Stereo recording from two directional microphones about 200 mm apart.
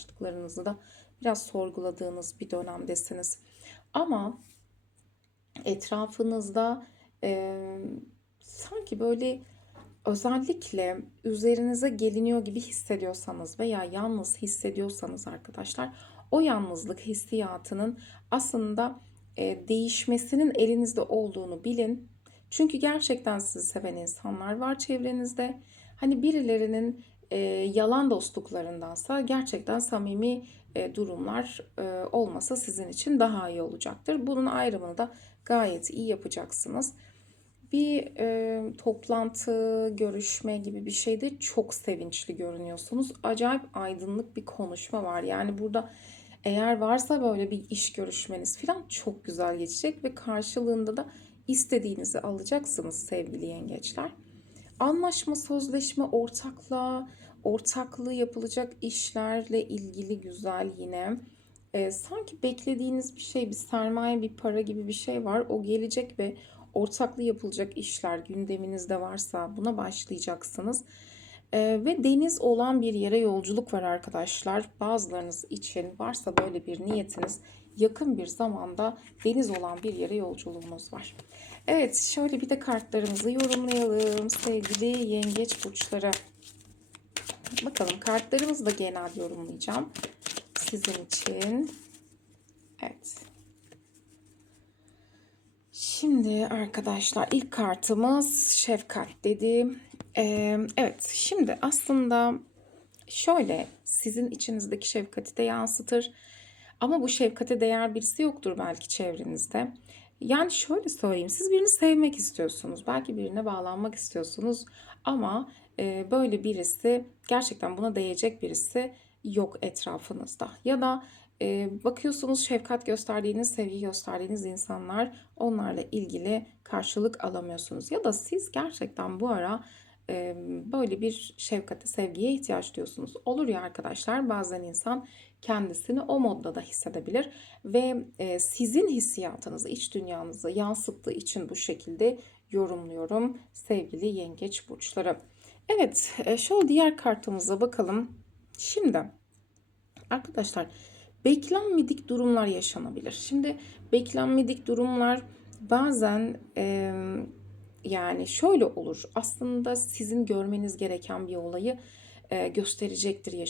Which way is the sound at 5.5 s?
10° left (ahead or behind).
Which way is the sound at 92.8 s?
20° left (ahead or behind).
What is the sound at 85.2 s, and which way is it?
Speech, 40° left (ahead or behind).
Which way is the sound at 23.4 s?
10° left (ahead or behind).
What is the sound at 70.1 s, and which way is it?
A woman's voice, 15° left (ahead or behind).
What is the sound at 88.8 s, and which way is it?
A woman's voice, 15° left (ahead or behind).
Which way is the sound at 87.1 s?
40° left (ahead or behind).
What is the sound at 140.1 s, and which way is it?
A woman's voice, 10° left (ahead or behind).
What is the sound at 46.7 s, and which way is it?
A woman's voice, 15° left (ahead or behind).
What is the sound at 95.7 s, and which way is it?
A woman's voice, 15° left (ahead or behind).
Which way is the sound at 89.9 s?
35° left (ahead or behind).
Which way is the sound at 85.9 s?
15° left (ahead or behind).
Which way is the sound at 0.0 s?
10° left (ahead or behind).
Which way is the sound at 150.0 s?
10° left (ahead or behind).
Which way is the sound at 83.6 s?
35° left (ahead or behind).